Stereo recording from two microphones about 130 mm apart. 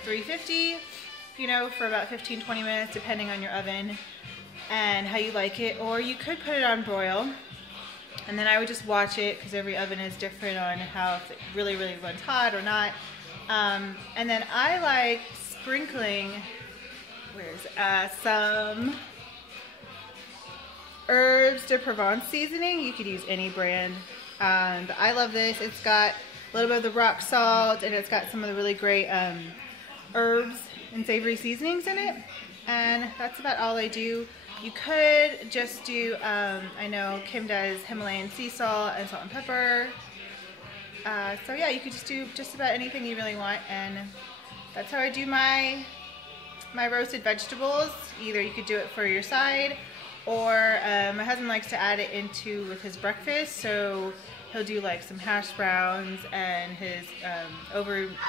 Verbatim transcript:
three fifty, you know, for about fifteen to twenty minutes, depending on your oven and how you like it. Or you could put it on broil, and then I would just watch it, because every oven is different on how, if it really, really runs hot or not. Um, and then I like sprinkling, where's uh, some Herbes de Provence seasoning. You could use any brand, um, but I love this. It's got a little bit of the rock salt, and it's got some of the really great um, herbs and savory seasonings in it, and that's about all I do. You could just do, um, I know Kim does Himalayan sea salt and salt and pepper. Uh, so yeah, you could just do just about anything you really want, and that's how I do my my roasted vegetables. Either you could do it for your side, or um, my husband likes to add it into with his breakfast, so he'll do like some hash browns and his um, over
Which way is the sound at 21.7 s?
35° left (ahead or behind).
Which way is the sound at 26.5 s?
15° left (ahead or behind).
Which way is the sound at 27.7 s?
35° left (ahead or behind).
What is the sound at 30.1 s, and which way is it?
Speech, 20° left (ahead or behind).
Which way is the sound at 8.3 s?
Centre (ahead or behind).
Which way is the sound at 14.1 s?
Centre (ahead or behind).